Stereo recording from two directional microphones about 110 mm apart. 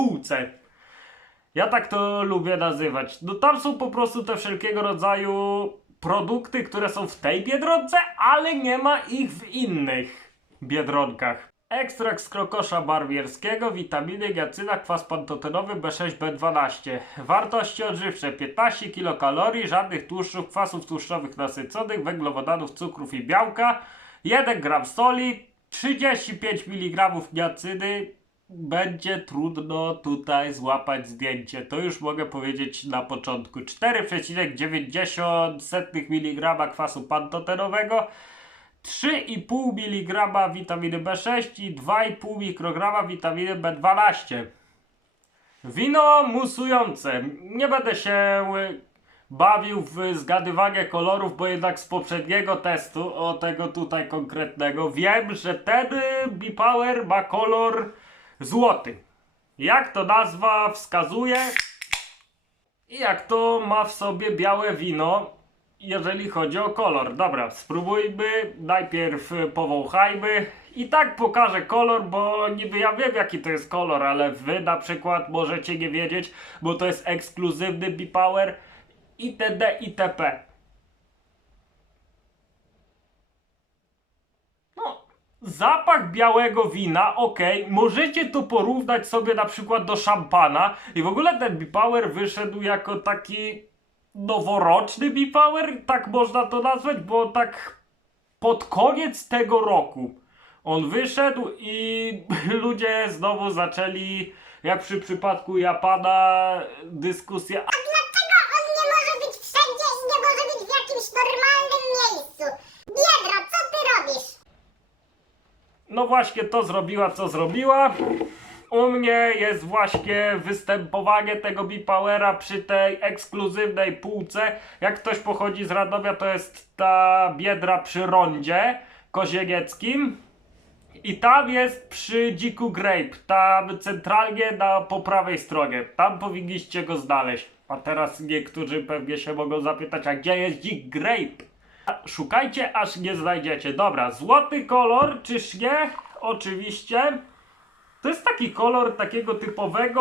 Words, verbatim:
półce. Ja tak to lubię nazywać. No tam są po prostu te wszelkiego rodzaju produkty, które są w tej Biedronce, ale nie ma ich w innych Biedronkach. Ekstrakt z krokosza barwierskiego, witaminy, niacyna, kwas pantotenowy B sześć B dwanaście. Wartości odżywcze piętnaście kilokalorii, żadnych tłuszczów, kwasów tłuszczowych nasyconych, węglowodanów, cukrów i białka, jeden gram soli, trzydzieści pięć miligramów niacyny. Będzie trudno tutaj złapać zdjęcie, to już mogę powiedzieć na początku. cztery przecinek dziewięćdziesiąt miligrama kwasu pantotenowego, trzy i pół miligrama witaminy B sześć i dwa i pół mikrograma witaminy B dwanaście. Wino musujące. Nie będę się bawił w zgadywanie kolorów, bo jednak z poprzedniego testu, o tego tutaj konkretnego, wiem, że ten B-Power ma kolor złoty. Jak to nazwa wskazuje i jak to ma w sobie białe wino, jeżeli chodzi o kolor. Dobra, spróbujmy, najpierw powąchajmy i tak pokażę kolor, bo niby ja wiem jaki to jest kolor, ale wy na przykład możecie nie wiedzieć, bo to jest ekskluzywny B-Power itd. itp. No, zapach białego wina, ok, możecie to porównać sobie na przykład do szampana i w ogóle ten B-Power wyszedł jako taki noworoczny B-Power, tak można to nazwać, bo tak pod koniec tego roku on wyszedł i ludzie znowu zaczęli, jak przy przypadku Japana, dyskusję. A dlaczego on nie może być wszędzie i nie może być w jakimś normalnym miejscu? Biedro, co ty robisz? No właśnie to zrobiła, co zrobiła. U mnie jest właśnie występowanie tego B-Powera przy tej ekskluzywnej półce. Jak ktoś pochodzi z Radomia, to jest ta Biedra przy rondzie kozienieckim. I tam jest przy Dziku Grape, tam centralnie na po prawej stronie. Tam powinniście go znaleźć. A teraz niektórzy pewnie się mogą zapytać, a gdzie jest Dzik Grape? Szukajcie, aż nie znajdziecie. Dobra, złoty kolor, czyż nie? Oczywiście. To jest taki kolor takiego typowego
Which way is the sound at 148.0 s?
25° right (ahead or behind).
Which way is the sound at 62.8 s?
20° right (ahead or behind).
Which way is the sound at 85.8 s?
15° right (ahead or behind).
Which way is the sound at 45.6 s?
20° right (ahead or behind).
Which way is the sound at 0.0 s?
20° right (ahead or behind).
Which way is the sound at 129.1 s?
15° right (ahead or behind).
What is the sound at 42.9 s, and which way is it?
A man's voice, 15° right (ahead or behind).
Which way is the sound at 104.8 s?
5° right (ahead or behind).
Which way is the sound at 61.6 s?
5° right (ahead or behind).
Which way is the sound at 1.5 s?
20° right (ahead or behind).